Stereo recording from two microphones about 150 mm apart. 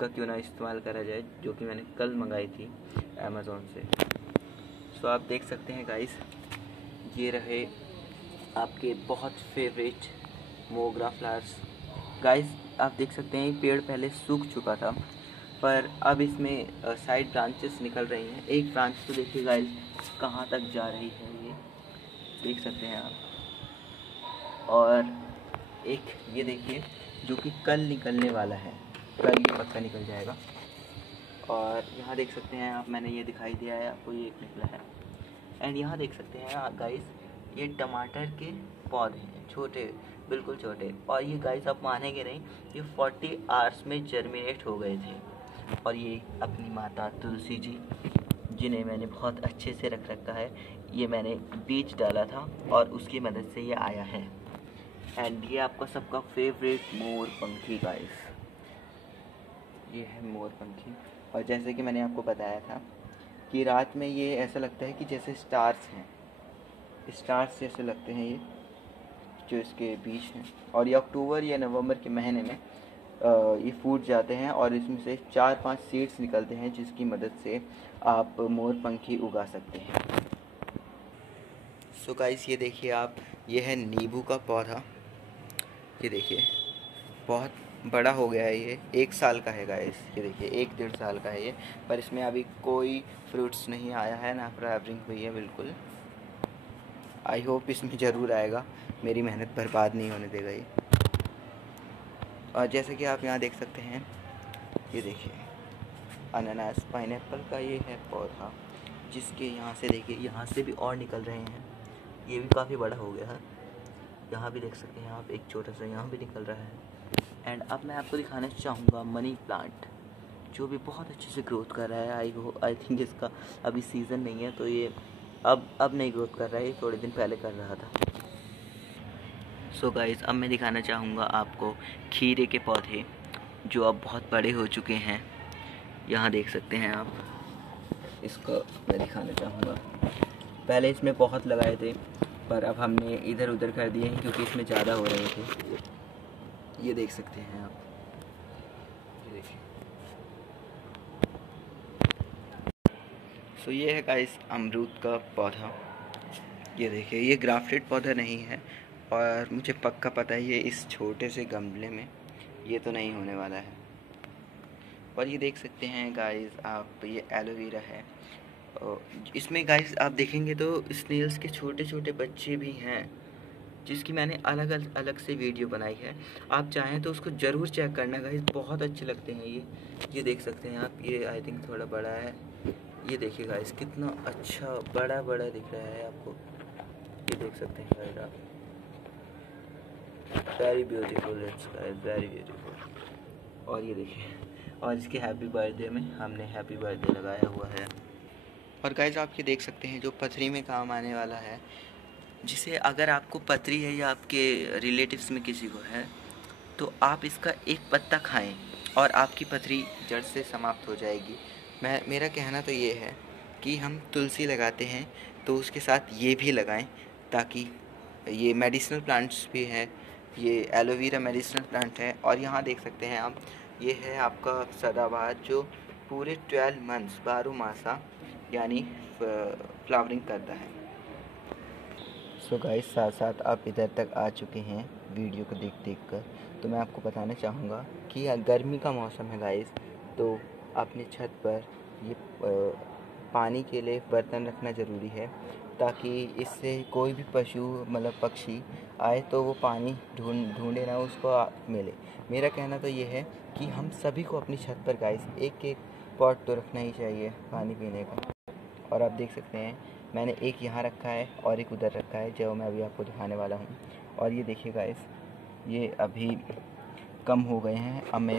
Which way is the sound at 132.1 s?
Centre (ahead or behind).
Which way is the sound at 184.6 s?
25° right (ahead or behind).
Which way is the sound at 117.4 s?
15° left (ahead or behind).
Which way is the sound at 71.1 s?
15° left (ahead or behind).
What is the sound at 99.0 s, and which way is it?
A man's voice, 15° left (ahead or behind).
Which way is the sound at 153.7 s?
5° right (ahead or behind).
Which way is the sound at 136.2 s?
5° left (ahead or behind).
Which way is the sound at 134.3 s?
Centre (ahead or behind).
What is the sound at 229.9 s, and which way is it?
Speech, centre (ahead or behind).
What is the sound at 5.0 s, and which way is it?
Speech, 10° left (ahead or behind).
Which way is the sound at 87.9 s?
Centre (ahead or behind).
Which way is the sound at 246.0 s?
5° left (ahead or behind).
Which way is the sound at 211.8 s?
5° right (ahead or behind).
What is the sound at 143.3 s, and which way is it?
Speech, 35° left (ahead or behind).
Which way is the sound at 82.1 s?
5° right (ahead or behind).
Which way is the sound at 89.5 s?
10° left (ahead or behind).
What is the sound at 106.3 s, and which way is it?
A man's voice, 5° left (ahead or behind).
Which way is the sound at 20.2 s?
15° left (ahead or behind).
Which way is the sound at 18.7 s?
25° left (ahead or behind).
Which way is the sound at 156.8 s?
5° left (ahead or behind).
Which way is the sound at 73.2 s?
15° left (ahead or behind).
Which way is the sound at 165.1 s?
5° right (ahead or behind).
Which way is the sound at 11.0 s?
30° left (ahead or behind).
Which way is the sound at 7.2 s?
25° left (ahead or behind).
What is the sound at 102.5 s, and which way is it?
A man's voice, 15° left (ahead or behind).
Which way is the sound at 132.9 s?
Centre (ahead or behind).